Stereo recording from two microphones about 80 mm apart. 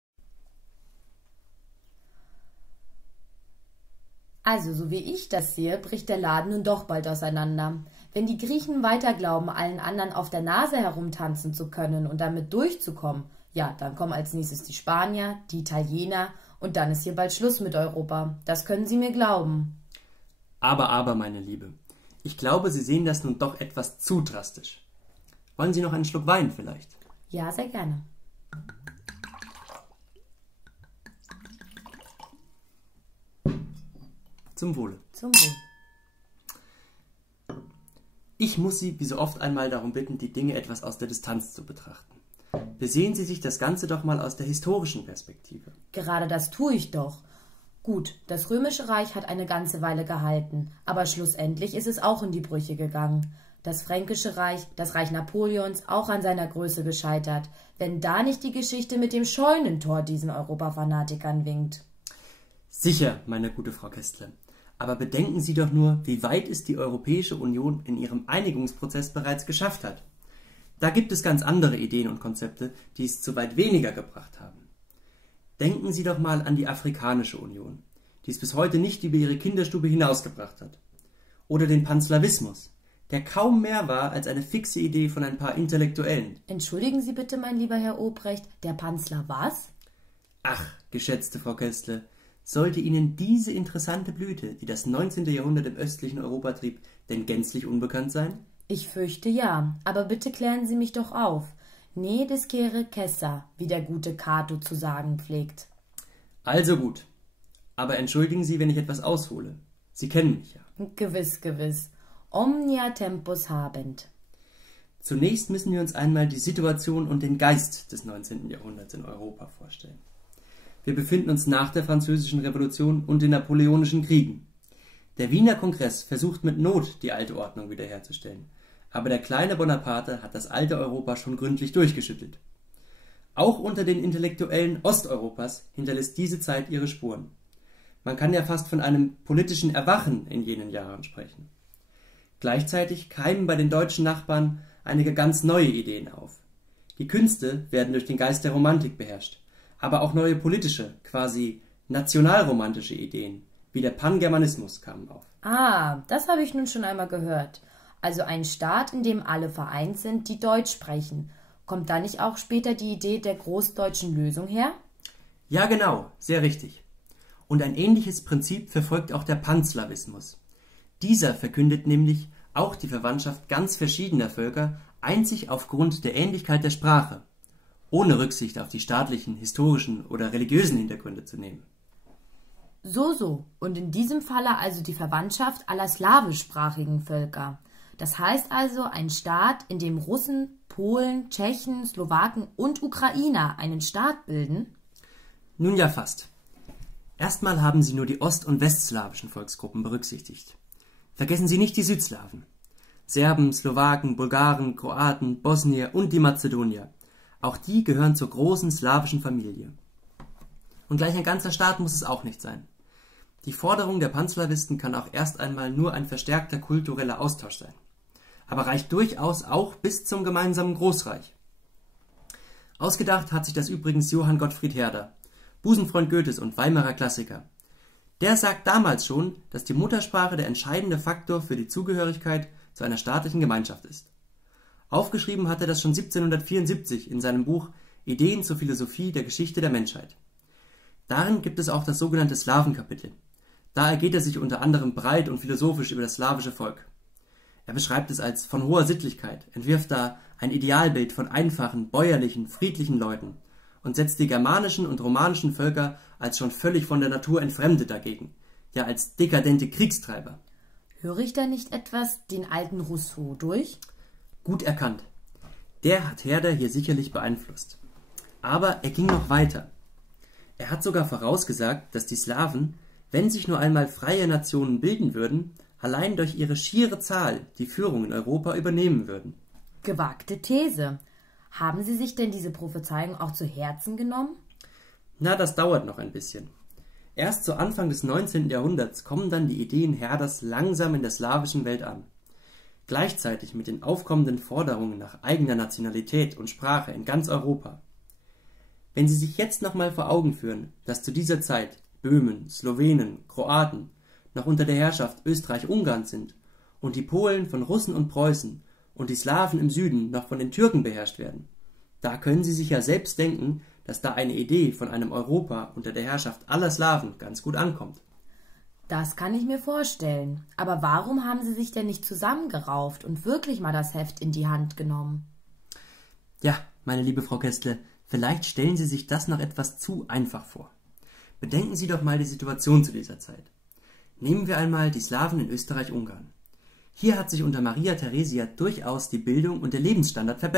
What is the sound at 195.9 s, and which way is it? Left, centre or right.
Speech, left.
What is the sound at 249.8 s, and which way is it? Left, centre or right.
Speech, left.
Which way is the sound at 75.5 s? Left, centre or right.
Left.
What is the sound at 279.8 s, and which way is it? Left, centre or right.
A woman's voice, right.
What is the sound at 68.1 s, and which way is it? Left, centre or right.
Speech, left.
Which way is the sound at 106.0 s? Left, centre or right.
Left.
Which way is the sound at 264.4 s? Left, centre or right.
Left.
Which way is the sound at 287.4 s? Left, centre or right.
Left.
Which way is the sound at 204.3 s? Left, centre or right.
Left.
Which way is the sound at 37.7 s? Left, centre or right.
Left.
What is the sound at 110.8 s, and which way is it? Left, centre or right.
A woman's voice, right.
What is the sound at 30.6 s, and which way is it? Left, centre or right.
Water, centre.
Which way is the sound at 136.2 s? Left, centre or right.
Left.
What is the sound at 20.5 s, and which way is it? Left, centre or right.
Speech, left.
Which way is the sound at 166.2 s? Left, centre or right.
Left.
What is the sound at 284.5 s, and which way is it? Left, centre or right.
Speech, left.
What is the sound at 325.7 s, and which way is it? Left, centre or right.
Speech, left.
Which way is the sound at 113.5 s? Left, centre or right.
Right.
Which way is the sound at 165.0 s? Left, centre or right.
Left.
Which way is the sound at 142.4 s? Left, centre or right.
Left.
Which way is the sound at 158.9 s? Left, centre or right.
Right.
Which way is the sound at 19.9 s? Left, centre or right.
Left.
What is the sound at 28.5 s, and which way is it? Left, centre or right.
Water, centre.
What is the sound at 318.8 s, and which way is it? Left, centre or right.
Speech, right.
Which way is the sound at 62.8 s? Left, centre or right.
Left.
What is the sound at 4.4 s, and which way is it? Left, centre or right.
Speech, right.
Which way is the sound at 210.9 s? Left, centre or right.
Left.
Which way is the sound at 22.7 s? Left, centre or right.
Left.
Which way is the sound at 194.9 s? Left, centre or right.
Left.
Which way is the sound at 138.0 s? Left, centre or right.
Left.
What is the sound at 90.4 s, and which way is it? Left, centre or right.
Speech, left.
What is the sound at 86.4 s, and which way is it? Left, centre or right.
Speech, right.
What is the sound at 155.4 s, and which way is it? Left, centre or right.
Speech, right.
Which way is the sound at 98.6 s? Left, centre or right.
Right.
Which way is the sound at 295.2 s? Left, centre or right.
Left.